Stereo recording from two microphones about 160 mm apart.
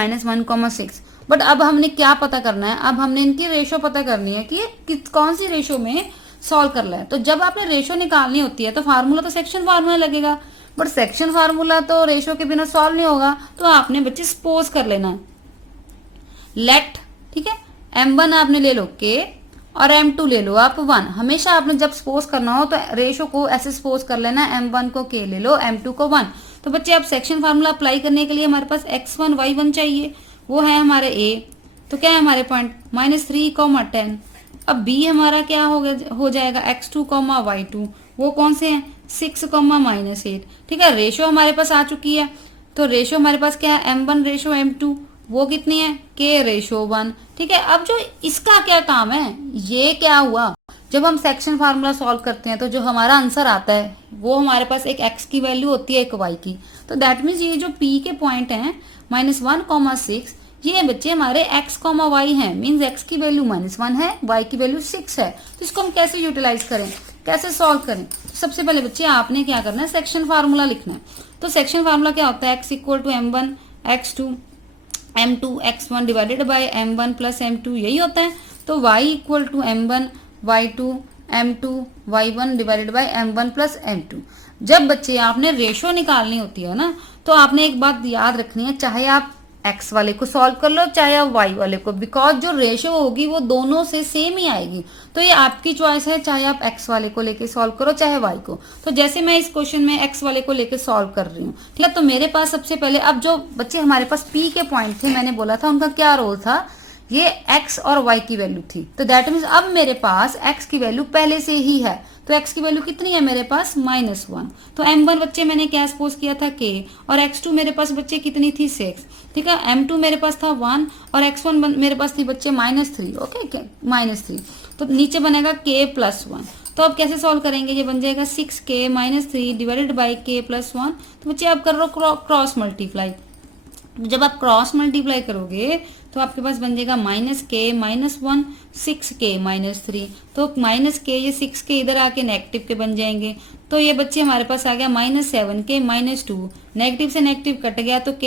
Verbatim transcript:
Minus one comma six. But अब हमने क्या पता करना है, अब हमने इनकी रेशो पता करनी है कि किस कौन सी रेशो में सॉल्व कर रहा है। तो जब आपने रेशो निकालनी होती है तो फार्मूला तो सेक्शन फार्मूला लगेगा, बट सेक्शन फार्मूला तो रेशो के बिना सॉल्व नहीं होगा। तो आपने बच्चे सपोज कर लेना है लेट, ठीक है, एम वन आपने ले लो के और एम टू ले लो आप वन। हमेशा आपने जब सपोज करना हो तो रेशो को ऐसे सपोज कर लेना, एम वन को के ले लो, एम टू को वन। तो बच्चे अब सेक्शन फार्मूला अप्लाई करने के लिए हमारे पास एक्स वन वाई वन चाहिए, वो है हमारे ए। तो क्या है हमारे point minus three comma ten. अब बी हमारा क्या हो, हो जाएगा x two comma Y to, वो कौन से हैं सिक्स कॉमा माइनस एट। ठीक है, रेशो हमारे पास आ चुकी है। तो रेशो हमारे पास क्या है M one ratio M to, वो कितनी है के रेशो वन। ठीक है, अब जो इसका क्या काम है, ये क्या हुआ, जब हम सेक्शन फार्मूला सॉल्व करते हैं तो जो हमारा आंसर आता है वो हमारे पास एक एक्स की वैल्यू होती है, एक वाई की। तो दैट मीन्स ये जो पी के पॉइंट हैं माइनस वन कॉमा सिक्स, ये बच्चे हमारे x कॉमा वाई है, मीन्स x की वैल्यू माइनस वन है, y की वैल्यू सिक्स है। तो इसको हम कैसे यूटिलाइज करें, कैसे सॉल्व करें। तो सबसे पहले बच्चे आपने क्या करना है, सेक्शन फार्मूला लिखना है। तो सेक्शन फार्मूला क्या होता है, x equal to M one x to M to x one divided by M one plus M to, यही होता है। तो y equal to M one Y to M to Y one divided by M one plus M to. जब बच्चे आपने ratio निकालनी होती है ना, तो आपने एक बात याद रखनी है, चाहे आप x वाले को सॉल्व कर लो चाहे आप y वाले को, बिकॉज जो रेशो होगी वो दोनों से सेम ही आएगी। तो ये आपकी चॉइस है, चाहे आप x वाले को लेके सॉल्व करो चाहे y को। तो जैसे मैं इस क्वेश्चन में x वाले को लेके सॉल्व कर रही हूँ, ठीक है। तो मेरे पास सबसे पहले, अब जो बच्चे हमारे पास p के पॉइंट थे, मैंने बोला था उनका क्या रोल था, ये x और y की वैल्यू थी। तो दैट मीन्स अब मेरे पास x की वैल्यू पहले से ही है। तो x की वैल्यू कितनी है मेरे पास माइनस वन। तो एम वन बच्चे मैंने क्या सपोज किया था k, और एक्स टू मेरे पास बच्चे कितनी थी सिक्स। ठीक है, एम टू मेरे पास था वन और एक्स वन मेरे पास थी बच्चे minus three. Okay, minus three. तो नीचे बनेगा k प्लस वन। तो अब कैसे सॉल्व करेंगे, ये बन जाएगा सिक्स के माइनस थ्री डिवाइडेड बाई के प्लस वन। तो बच्चे आप कर लो क्रॉस मल्टीप्लाई। जब आप क्रॉस मल्टीप्लाई करोगे तो आपके पास बन जाएगा माइनस के माइनस वन सिक्स के माइनस थ्री। तो माइनस के ये सिक्स के इधर आके नेगेटिव के बन जाएंगे। तो ये बच्चे हमारे पास आ गया माइनस सेवन के माइनस टू, नेगेटिव से नेगेटिव कट गया तो के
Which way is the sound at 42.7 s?
35° right (ahead or behind).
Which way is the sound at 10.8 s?
15° right (ahead or behind).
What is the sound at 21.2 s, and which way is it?
A woman's voice, 25° right (ahead or behind).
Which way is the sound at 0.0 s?
10° right (ahead or behind).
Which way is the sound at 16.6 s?
35° right (ahead or behind).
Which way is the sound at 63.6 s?
20° right (ahead or behind).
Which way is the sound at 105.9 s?
20° right (ahead or behind).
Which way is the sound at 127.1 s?
35° right (ahead or behind).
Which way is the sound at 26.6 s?
35° right (ahead or behind).